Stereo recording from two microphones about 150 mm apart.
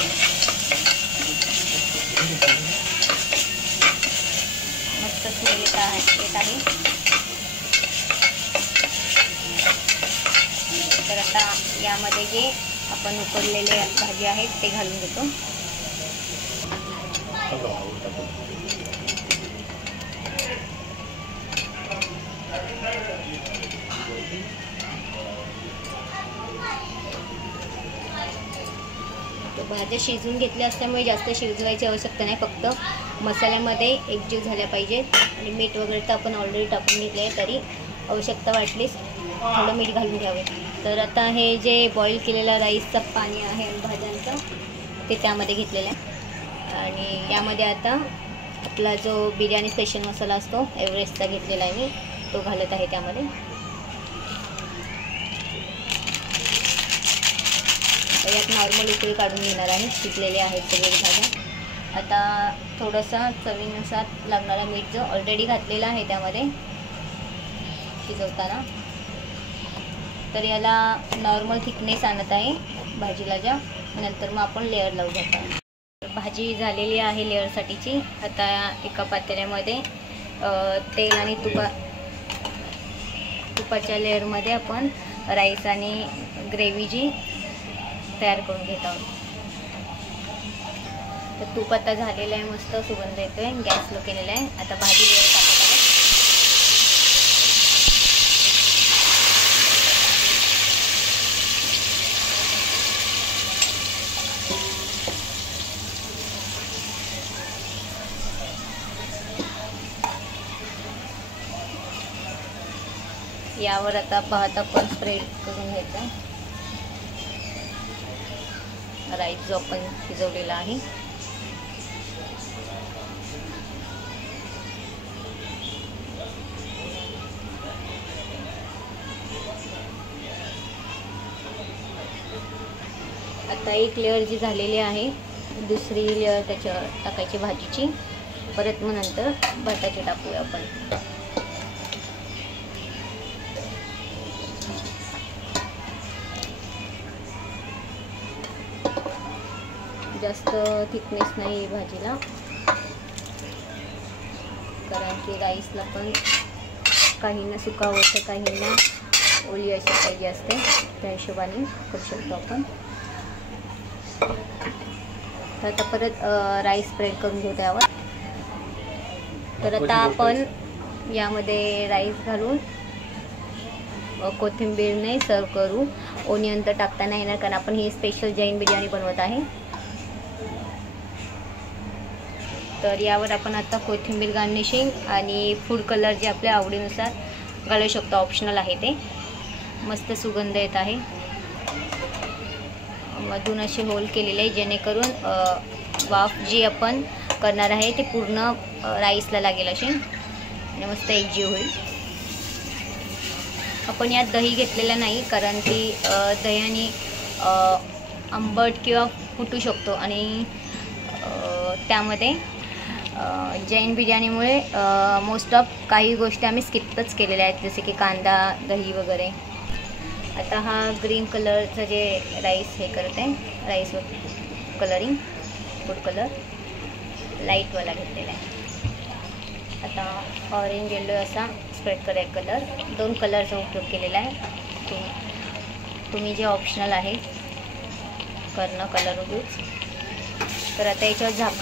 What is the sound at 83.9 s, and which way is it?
A woman's voice, 10° right (ahead or behind).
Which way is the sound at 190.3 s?
Centre (ahead or behind).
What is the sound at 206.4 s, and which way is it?
A woman's voice, 5° right (ahead or behind).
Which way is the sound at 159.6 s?
15° left (ahead or behind).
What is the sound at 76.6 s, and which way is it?
A woman's voice, 5° right (ahead or behind).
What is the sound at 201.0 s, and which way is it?
Speech, 15° right (ahead or behind).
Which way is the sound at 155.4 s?
30° left (ahead or behind).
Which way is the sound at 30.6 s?
60° right (ahead or behind).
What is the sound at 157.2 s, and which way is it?
Speech, 15° left (ahead or behind).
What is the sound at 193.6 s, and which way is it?
Speech, 5° right (ahead or behind).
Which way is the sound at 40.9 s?
45° right (ahead or behind).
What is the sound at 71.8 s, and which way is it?
A woman's voice, 35° right (ahead or behind).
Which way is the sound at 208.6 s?
5° right (ahead or behind).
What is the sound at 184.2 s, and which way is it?
A woman's voice, 35° right (ahead or behind).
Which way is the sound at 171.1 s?
5° left (ahead or behind).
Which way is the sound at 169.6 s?
5° right (ahead or behind).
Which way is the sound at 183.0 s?
10° right (ahead or behind).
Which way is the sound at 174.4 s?
5° left (ahead or behind).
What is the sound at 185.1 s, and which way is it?
Speech, 15° right (ahead or behind).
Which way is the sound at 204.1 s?
5° right (ahead or behind).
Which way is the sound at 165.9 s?
20° left (ahead or behind).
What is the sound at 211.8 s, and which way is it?
A woman's voice, 5° right (ahead or behind).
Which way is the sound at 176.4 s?
10° left (ahead or behind).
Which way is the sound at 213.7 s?
20° right (ahead or behind).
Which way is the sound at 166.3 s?
5° left (ahead or behind).